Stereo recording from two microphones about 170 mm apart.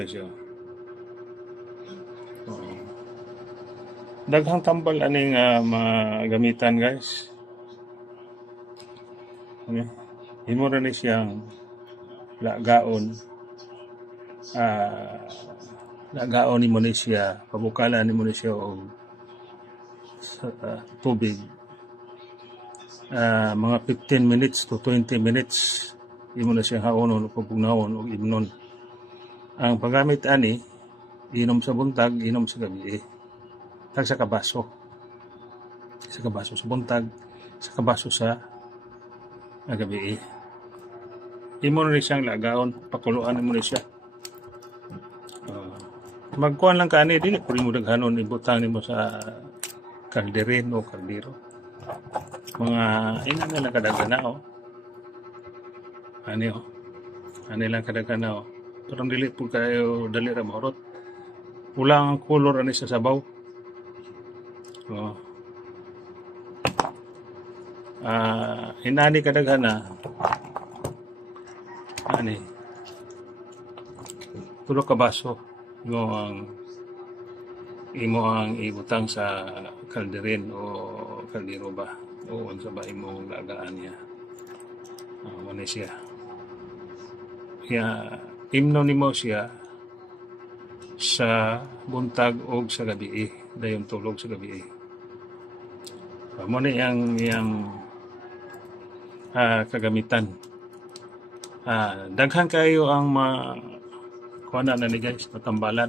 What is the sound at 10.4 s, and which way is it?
A man's voice, 10° right (ahead or behind).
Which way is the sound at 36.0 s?
20° right (ahead or behind).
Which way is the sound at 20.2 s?
15° right (ahead or behind).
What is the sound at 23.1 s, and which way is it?
A man's voice, 15° right (ahead or behind).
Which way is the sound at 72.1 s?
10° right (ahead or behind).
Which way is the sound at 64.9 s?
5° right (ahead or behind).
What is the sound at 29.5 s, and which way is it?
A man's voice, 20° right (ahead or behind).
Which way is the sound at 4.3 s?
5° right (ahead or behind).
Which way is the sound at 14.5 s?
15° right (ahead or behind).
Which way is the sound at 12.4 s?
15° right (ahead or behind).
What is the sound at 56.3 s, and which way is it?
Speech, 10° right (ahead or behind).